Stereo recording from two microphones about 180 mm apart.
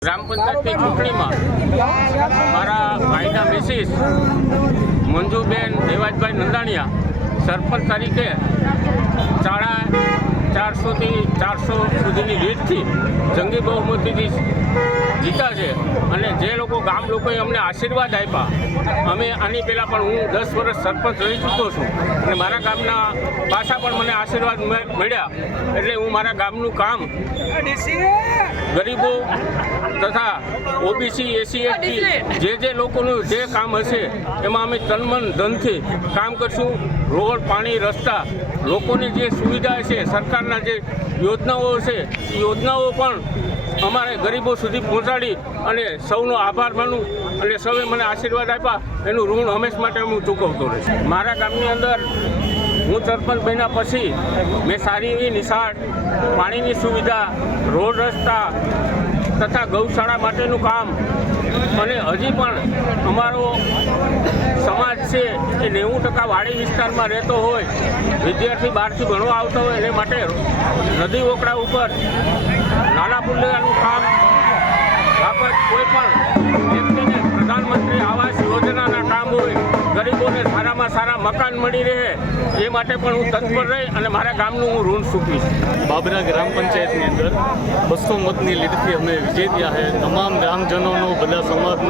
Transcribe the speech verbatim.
ગ્રામ પંચાયતની ચૂંટણીમાં મારા ભાઈના મિસિસ મંજુબેન દેવાજભાઈ નંદાણીયા સરપંચ તરીકે સાડા ચારસોથી ચારસો સુધીની લીડથી જંગી બહુમતીથી જીતા છે. અને જે લોકો ગામ લોકોએ અમને આશીર્વાદ આપ્યા, અમે આની પહેલાં પણ હું દસ વર્ષ સરપંચ રહી ચૂક્યો છું અને મારા ગામના પાછા પણ મને આશીર્વાદ મળ્યા. એટલે હું મારા ગામનું કામ ગરીબો તથા ઓબીસી એસસી એસટી જે જે લોકોનું જે કામ હશે એમાં અમે તનમન ધનથી કામ કરશું. રોડ, પાણી, રસ્તા, લોકોની જે સુવિધા છે, સરકારના જે યોજનાઓ છે એ યોજનાઓ પણ અમારે ગરીબો સુધી પહોંચાડી અને સૌનો આભાર માનું અને સૌએ મને આશીર્વાદ આપ્યા એનું ઋણ હંમેશ માટે હું ચૂકવતો રહીશ. મારા ગામની અંદર હું સરપંચ બન્યા પછી મેં સારી એવી નિશાળ, પાણીની સુવિધા, રોડ રસ્તા તથા ગૌશાળા માટેનું કામ અને હજી પણ અમારો સમાજ છે એ નેવું ટકા વાડી વિસ્તારમાં રહેતો હોય, વિદ્યાર્થી બહારથી ભણવા આવતા હોય એને માટે નદી ઓકડા ઉપર નાલા પુલિયાનું કામ, બાબત કોઈ પણ વ્યક્તિને પ્રધાનમંત્રી આવાસ યોજનાના કામ હોય, ગરીબોને સારામાં સારા મકાન મળી રહે એ માટે પણ હું તત્પર રહી અને મારા ગામનું હું ઋણ ચૂકવીશ. બાબરા ગ્રામ પંચાયતની અંદર બસો મતની લીડથી અમે વિજય થયા છે. તમામ ગ્રામજનોનો, બધા સમાજનો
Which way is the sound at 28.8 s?
35° left (ahead or behind).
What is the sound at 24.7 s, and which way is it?
Speech, 30° left (ahead or behind).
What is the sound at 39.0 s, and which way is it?
Speech, 5° left (ahead or behind).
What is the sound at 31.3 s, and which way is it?
Speech, 5° left (ahead or behind).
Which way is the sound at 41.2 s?
5° left (ahead or behind).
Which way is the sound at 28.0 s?
50° left (ahead or behind).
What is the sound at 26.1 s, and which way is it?
Speech, centre (ahead or behind).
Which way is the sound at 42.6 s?
30° left (ahead or behind).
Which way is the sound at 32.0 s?
30° left (ahead or behind).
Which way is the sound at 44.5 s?
Centre (ahead or behind).